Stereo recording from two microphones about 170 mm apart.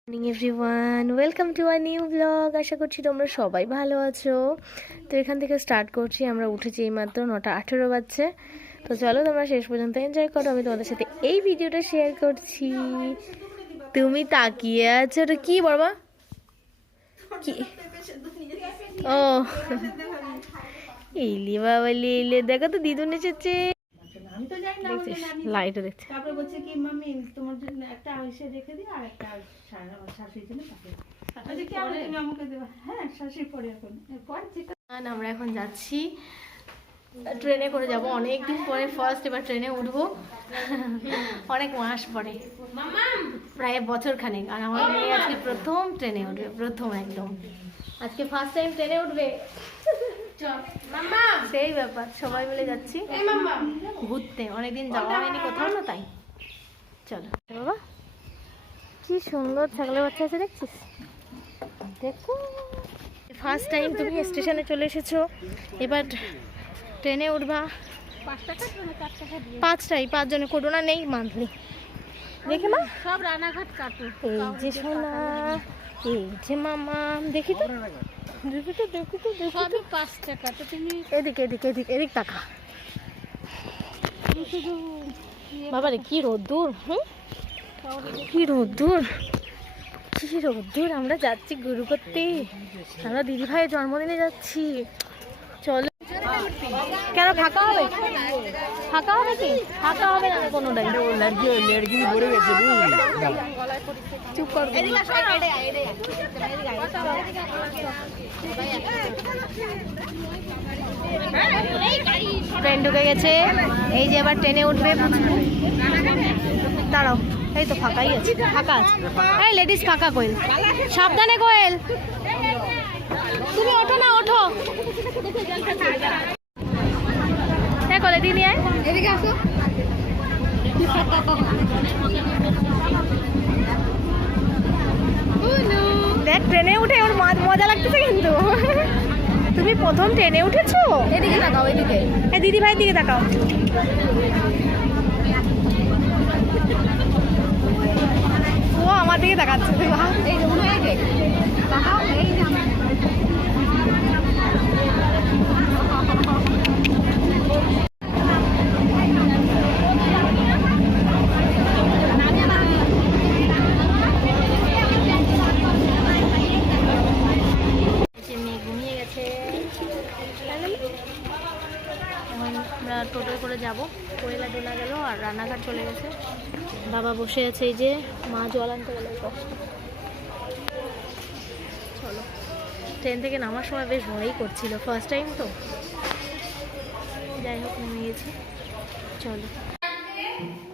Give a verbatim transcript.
Morning everyone, welcome to a new blog. আশা করছি তোমরা সবাই ভালো আছো। তো এখান থেকে স্টার্ট করছি। আমরা উঠেছি এইমাত্র, নটা আঠেরো বাজছে। তো চলো তোমরা শেষ পর্যন্ত এনজয় করো। আমি তোমাদের সাথে এই ভিডিওটা শেয়ার করছি। তুমি তাকিয়ে আছো, ওটা কি বড়মা? কি? ও ইলি বাবা লিলে, দেখো তো দিদুন এসেছে। লাইটও দেখছে। তারপরে বলছে কি মাম্মি তোমার জন্য একটা আইসে রেখে দিই আর একটা শাশুড়ির জন্য পাঠিয়ে আচ্ছা কি আবার তুমি আমাকে দেবা? হ্যাঁ শাশুড়ি পরে এখন এরপর যেটা আমরা এখন যাচ্ছি ট্রেনে করে যাব। অনেক দিন পরে ফার্স্ট এবার ট্রেনে উঠবো, অনেক মাস পরে, প্রায় বছর খানেক। আর আমার মেয়ে আজকে প্রথম ট্রেনে উঠবে, প্রথম একদম আজকে ফার্স্ট টাইম ট্রেনে উঠবে। সেই ব্যাপার, সবাই মিলে যাচ্ছি ঘুরতে, অনেকদিন যাওয়া হয়নি কোথাও না, তাই চলো। বাবা কি সুন্দর ছাগলের বাচ্চা আছে, দেখছিস? দেখো ফার্স্ট টাইম তুমি স্টেশনে চলে এসেছো, এবার ট্রেনে উঠবা। পাঁচটাই পাঁচজনে করোনা নেই মান্থলি, দেখে মা সব রানাঘাট কাটো। এই যে সোনা, এই যে মামা, দেখি তো দেখি তো দেখি তো দেখি তো পাঁচ টাকা। তো তুমি এদিকে এদিকে এদিকে এদিক টাকা। বাবারে কি রোদ্দুর, হুম কি রোদ্দুর, কি রোদ্দুর। আমরা যাচ্ছি গুরু করতে, আমরা দিদি ভাইয়ের জন্মদিনে যাচ্ছি। চলো। কেন ফাঁকা হবে? ফাঁকা হবে কি? ফাঁকা হবে না কোনোটাই। চুপ কর। ট্রেন ঢুকে গেছে, এই যে এবার ট্রেনে উঠবে। দাঁড়াও, এই তো ফাঁকাই আছে, ফাঁকা আছে। এই লেডিস ফাঁকা, কোয়েল সাবধানে, কোয়েল তুমি ওঠো না, ওঠো। হ্যাঁ কলে দিদি আয়, এদিকে আসো। দেখ ট্রেনে উঠে ওর মজা লাগতেছে কিন্তু। তুমি প্রথম ট্রেনে উঠেছো? এদিকে তাকাও, এদিকে এই দিদি ভাই দিকে তাকাও। ও আমার দিকে তাকাচ্ছে। এই যে তাকাও, এই যে আমরা টোটো করে যাবো। কোয়েলা ডোলা গেল আর রানাঘাট চলে গেছে। বাবা বসে আছে, এই যে মা জল আনতে গেল। চলো। ট্রেন থেকে নামার সময় বেশ ভয়ই করছিল, ফার্স্ট টাইম তো, যাই হোক নেমে গেছি। চলো।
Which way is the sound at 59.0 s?
15° left (ahead or behind).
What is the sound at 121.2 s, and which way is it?
Speech, 30° right (ahead or behind).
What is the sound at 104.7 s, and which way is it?
Speech, 30° left (ahead or behind).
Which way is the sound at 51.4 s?
10° left (ahead or behind).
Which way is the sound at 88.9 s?
5° right (ahead or behind).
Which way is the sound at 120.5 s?
50° right (ahead or behind).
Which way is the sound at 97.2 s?
15° right (ahead or behind).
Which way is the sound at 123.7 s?
45° right (ahead or behind).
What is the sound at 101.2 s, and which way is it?
Speech, 30° left (ahead or behind).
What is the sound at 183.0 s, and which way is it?
Speech, centre (ahead or behind).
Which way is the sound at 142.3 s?
15° right (ahead or behind).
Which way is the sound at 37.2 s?
5° left (ahead or behind).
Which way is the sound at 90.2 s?
5° left (ahead or behind).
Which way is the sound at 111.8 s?
50° right (ahead or behind).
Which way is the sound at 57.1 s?
5° left (ahead or behind).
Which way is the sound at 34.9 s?
Centre (ahead or behind).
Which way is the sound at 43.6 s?
5° left (ahead or behind).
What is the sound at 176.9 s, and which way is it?
Speech, 35° right (ahead or behind).